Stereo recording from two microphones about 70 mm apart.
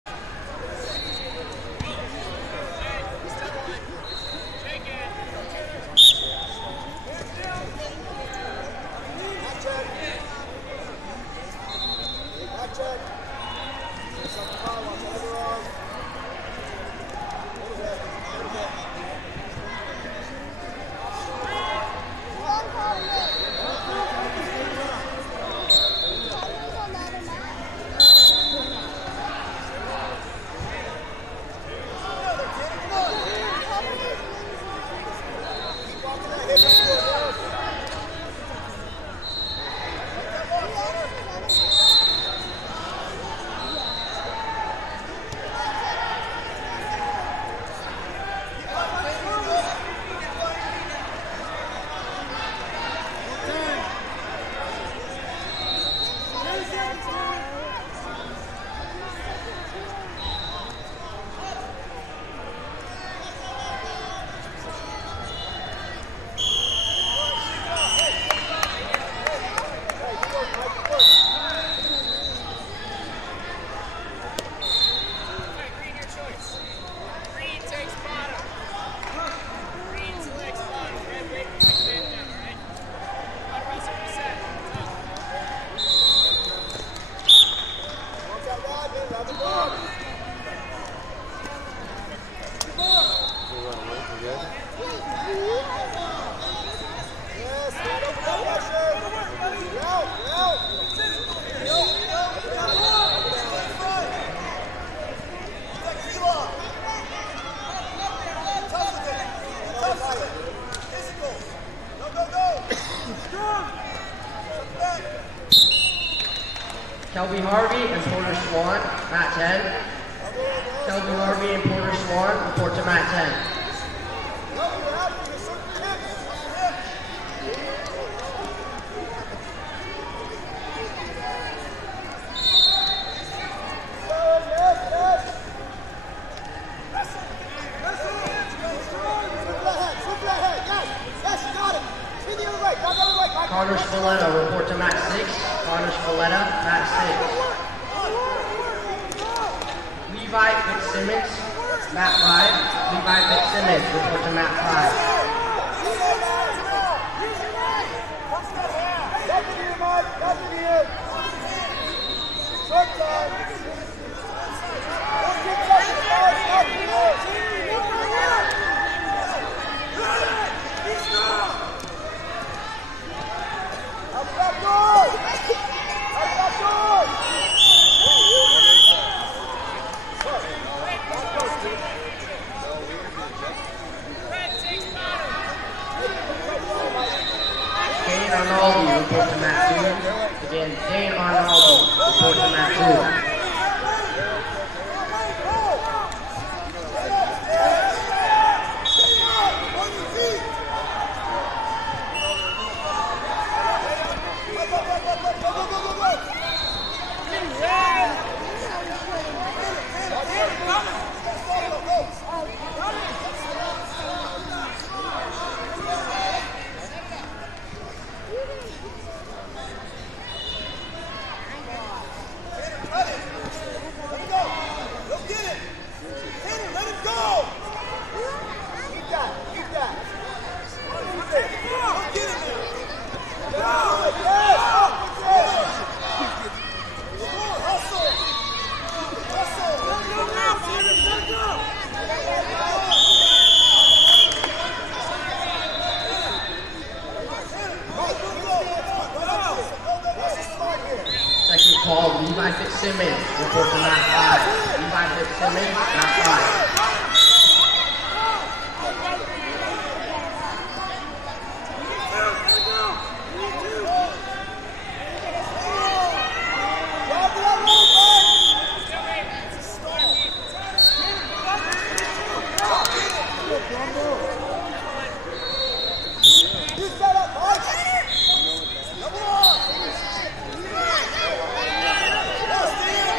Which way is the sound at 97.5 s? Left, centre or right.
Right.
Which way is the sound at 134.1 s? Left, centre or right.
Right.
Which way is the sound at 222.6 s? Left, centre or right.
Left.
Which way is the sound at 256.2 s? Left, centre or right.
Left.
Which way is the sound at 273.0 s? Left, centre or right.
Left.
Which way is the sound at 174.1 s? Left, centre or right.
Right.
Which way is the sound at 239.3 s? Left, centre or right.
Left.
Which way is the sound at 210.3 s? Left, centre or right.
Left.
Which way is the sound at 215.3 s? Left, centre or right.
Right.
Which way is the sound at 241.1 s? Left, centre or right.
Left.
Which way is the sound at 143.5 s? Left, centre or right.
Centre.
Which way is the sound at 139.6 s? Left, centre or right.
Right.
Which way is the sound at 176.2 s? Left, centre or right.
Right.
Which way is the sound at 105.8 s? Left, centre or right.
Left.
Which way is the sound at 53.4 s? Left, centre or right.
Left.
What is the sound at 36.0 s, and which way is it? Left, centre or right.
Basketball bounce, right.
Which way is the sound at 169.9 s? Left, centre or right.
Left.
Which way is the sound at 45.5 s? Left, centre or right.
Left.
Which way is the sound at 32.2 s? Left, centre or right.
Left.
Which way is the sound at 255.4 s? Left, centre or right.
Left.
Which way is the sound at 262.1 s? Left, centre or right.
Left.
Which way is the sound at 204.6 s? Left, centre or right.
Left.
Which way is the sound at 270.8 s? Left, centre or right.
Left.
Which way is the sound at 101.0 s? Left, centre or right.
Left.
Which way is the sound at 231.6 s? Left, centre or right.
Left.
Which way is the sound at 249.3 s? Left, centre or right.
Left.